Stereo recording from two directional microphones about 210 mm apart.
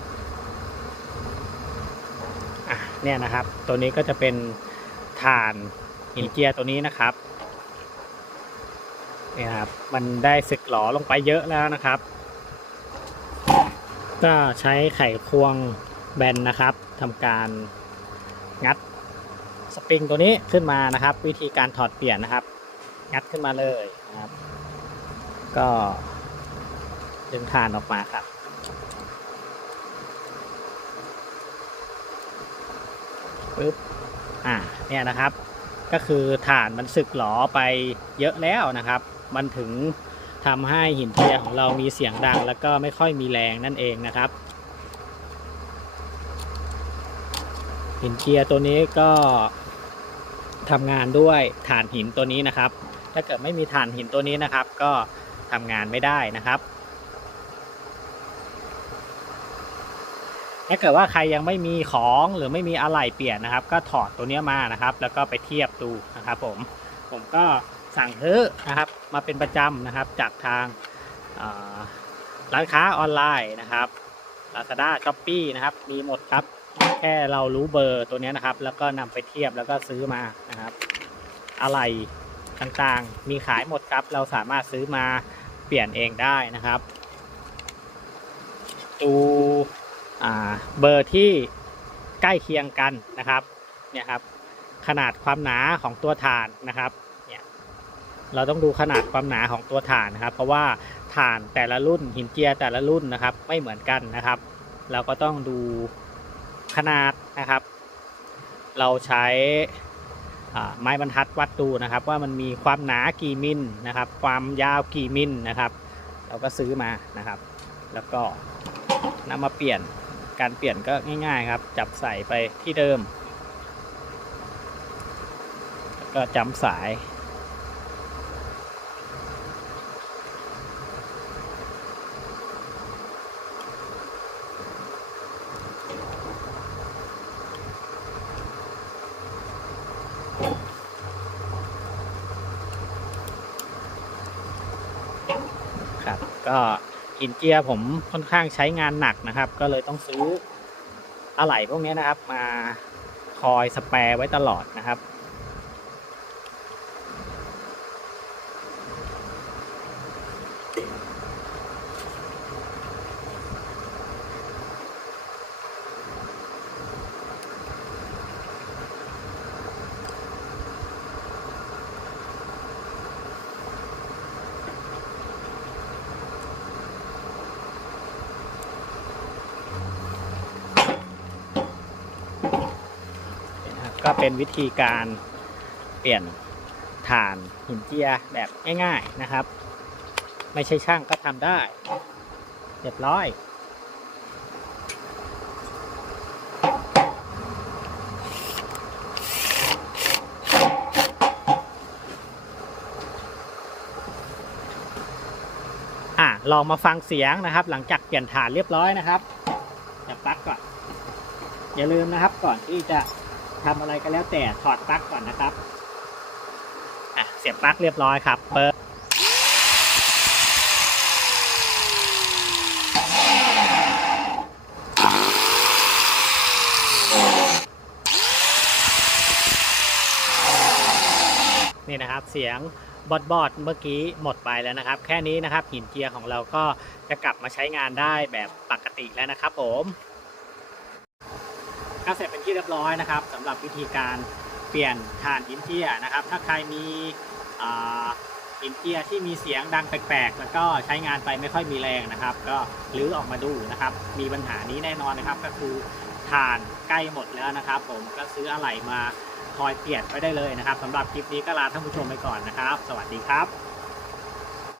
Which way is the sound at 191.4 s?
25° left (ahead or behind).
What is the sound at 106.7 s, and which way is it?
Speech, 10° left (ahead or behind).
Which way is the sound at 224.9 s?
5° left (ahead or behind).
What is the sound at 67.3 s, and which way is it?
Speech, 30° right (ahead or behind).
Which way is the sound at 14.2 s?
40° left (ahead or behind).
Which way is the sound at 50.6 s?
30° left (ahead or behind).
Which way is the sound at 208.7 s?
25° left (ahead or behind).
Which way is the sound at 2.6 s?
Centre (ahead or behind).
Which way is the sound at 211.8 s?
35° left (ahead or behind).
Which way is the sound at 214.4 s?
40° left (ahead or behind).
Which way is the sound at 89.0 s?
35° left (ahead or behind).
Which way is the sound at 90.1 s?
15° left (ahead or behind).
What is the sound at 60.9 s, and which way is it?
Speech, 5° right (ahead or behind).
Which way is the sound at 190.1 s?
5° left (ahead or behind).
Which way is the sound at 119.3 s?
Centre (ahead or behind).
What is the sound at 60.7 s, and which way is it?
Speech, 20° right (ahead or behind).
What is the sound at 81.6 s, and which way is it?
Speech, 10° left (ahead or behind).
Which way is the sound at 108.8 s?
5° left (ahead or behind).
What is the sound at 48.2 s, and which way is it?
Speech, 30° left (ahead or behind).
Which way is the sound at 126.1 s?
Centre (ahead or behind).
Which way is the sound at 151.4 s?
15° left (ahead or behind).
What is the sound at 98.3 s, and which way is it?
Speech, 5° left (ahead or behind).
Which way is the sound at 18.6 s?
20° left (ahead or behind).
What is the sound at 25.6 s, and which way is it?
Speech, 15° left (ahead or behind).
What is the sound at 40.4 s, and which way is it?
Speech, 25° left (ahead or behind).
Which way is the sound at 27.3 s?
15° left (ahead or behind).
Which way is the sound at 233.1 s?
Centre (ahead or behind).